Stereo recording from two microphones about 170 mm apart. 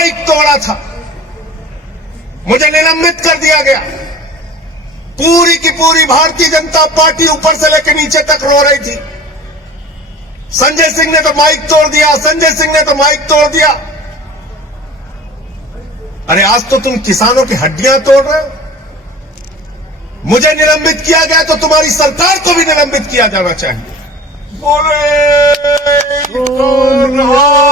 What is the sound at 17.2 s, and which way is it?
Music, 20° left (ahead or behind).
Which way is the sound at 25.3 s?
20° left (ahead or behind).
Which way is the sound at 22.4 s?
20° left (ahead or behind).